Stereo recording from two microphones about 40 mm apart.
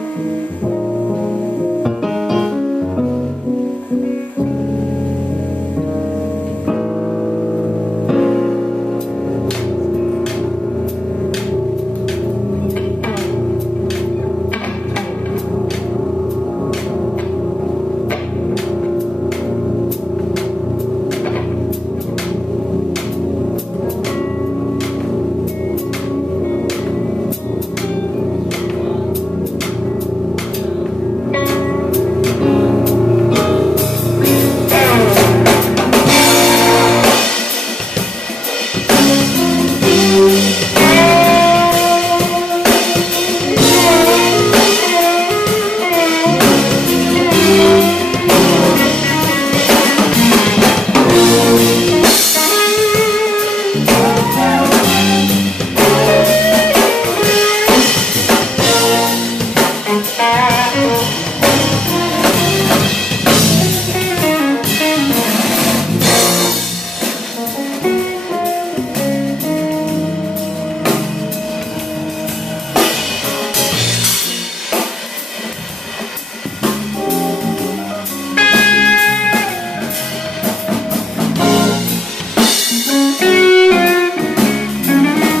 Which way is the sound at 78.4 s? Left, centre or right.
Left.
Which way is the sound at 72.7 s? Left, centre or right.
Centre.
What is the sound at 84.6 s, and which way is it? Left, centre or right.
Music, centre.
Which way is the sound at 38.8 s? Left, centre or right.
Centre.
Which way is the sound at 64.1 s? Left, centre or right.
Centre.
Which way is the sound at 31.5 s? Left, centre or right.
Centre.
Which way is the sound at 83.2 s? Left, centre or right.
Centre.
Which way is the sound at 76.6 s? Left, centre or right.
Centre.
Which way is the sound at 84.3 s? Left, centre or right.
Centre.